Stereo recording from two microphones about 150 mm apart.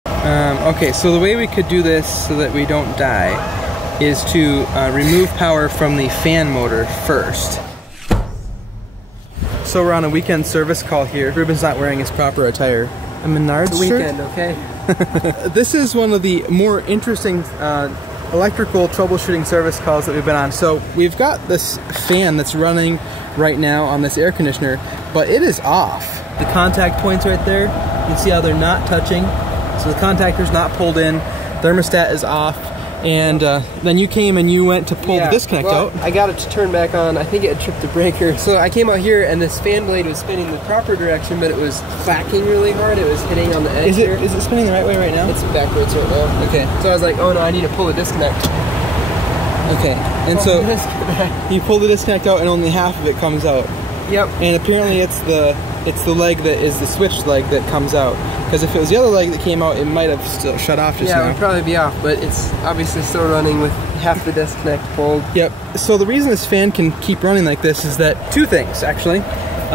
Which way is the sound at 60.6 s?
90° right.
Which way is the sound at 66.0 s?
25° right (ahead or behind).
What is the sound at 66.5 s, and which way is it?
Speech, 40° right (ahead or behind).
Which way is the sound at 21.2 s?
30° right (ahead or behind).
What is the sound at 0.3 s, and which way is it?
Speech, centre (ahead or behind).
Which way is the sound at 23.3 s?
30° right (ahead or behind).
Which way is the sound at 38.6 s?
60° right (ahead or behind).